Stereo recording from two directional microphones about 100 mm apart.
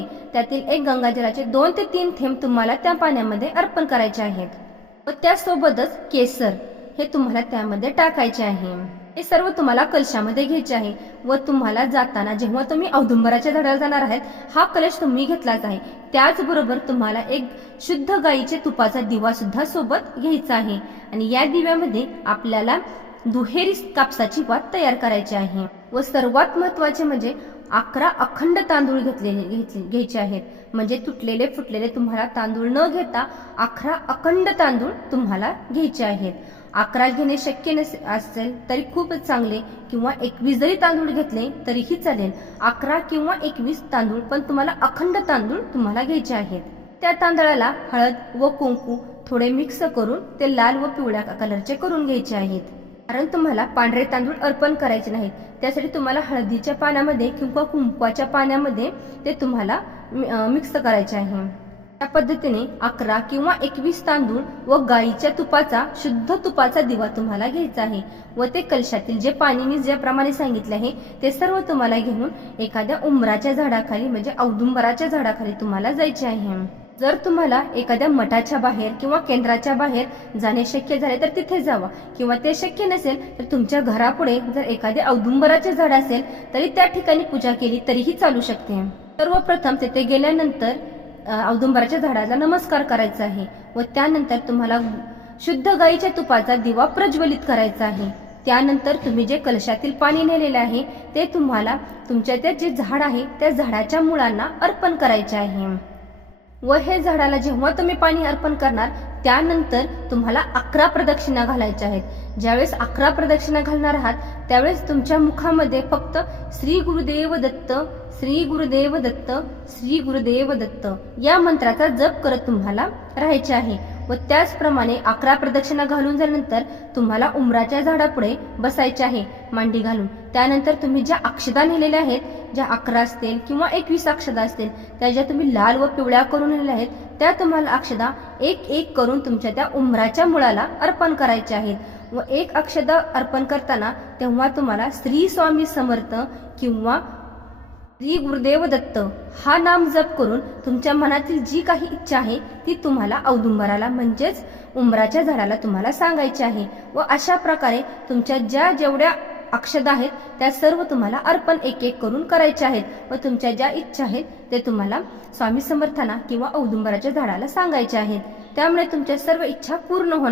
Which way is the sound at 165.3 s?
25° left (ahead or behind).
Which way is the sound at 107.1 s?
25° left (ahead or behind).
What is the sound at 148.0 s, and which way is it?
A woman's voice, 25° left (ahead or behind).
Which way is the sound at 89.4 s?
30° left (ahead or behind).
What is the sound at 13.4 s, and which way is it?
A woman's voice, 30° left (ahead or behind).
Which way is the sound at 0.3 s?
30° left (ahead or behind).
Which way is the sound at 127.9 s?
30° left (ahead or behind).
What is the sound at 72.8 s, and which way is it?
A woman's voice, 30° left (ahead or behind).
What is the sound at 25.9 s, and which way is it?
A woman's voice, 30° left (ahead or behind).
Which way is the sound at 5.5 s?
35° left (ahead or behind).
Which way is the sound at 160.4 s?
25° left (ahead or behind).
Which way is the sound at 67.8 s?
40° left (ahead or behind).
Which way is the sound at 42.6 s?
30° left (ahead or behind).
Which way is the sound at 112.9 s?
30° left (ahead or behind).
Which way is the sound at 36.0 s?
30° left (ahead or behind).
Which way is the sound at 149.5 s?
30° left (ahead or behind).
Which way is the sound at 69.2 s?
30° left (ahead or behind).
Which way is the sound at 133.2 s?
30° left (ahead or behind).